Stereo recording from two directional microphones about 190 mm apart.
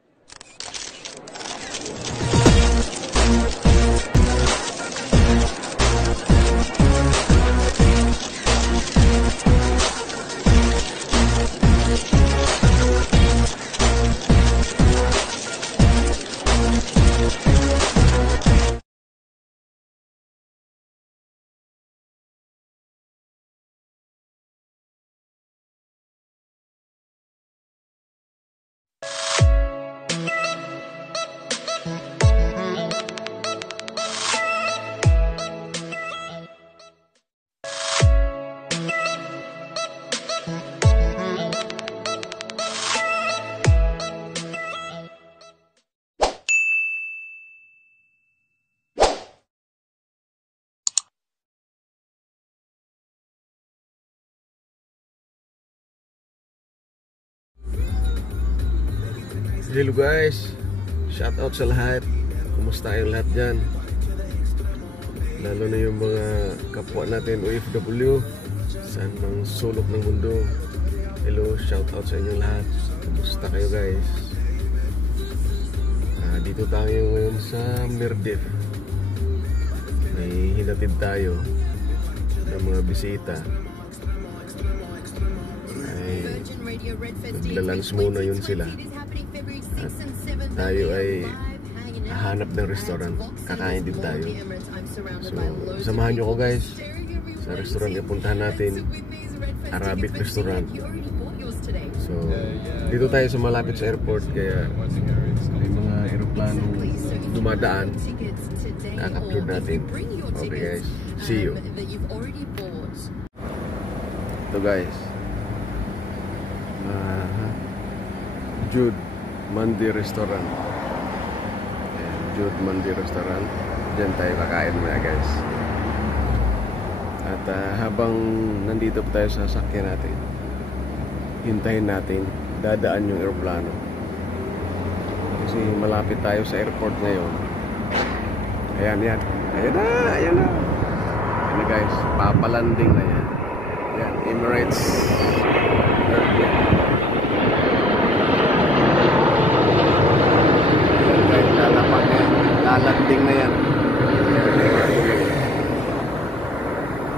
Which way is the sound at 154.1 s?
5° right (ahead or behind).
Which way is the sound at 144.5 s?
Centre (ahead or behind).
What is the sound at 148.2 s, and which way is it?
Vehicle, 10° right (ahead or behind).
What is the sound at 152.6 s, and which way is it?
Speech, centre (ahead or behind).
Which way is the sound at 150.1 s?
35° right (ahead or behind).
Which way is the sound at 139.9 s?
5° right (ahead or behind).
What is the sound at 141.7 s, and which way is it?
Speech, centre (ahead or behind).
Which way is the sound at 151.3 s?
5° right (ahead or behind).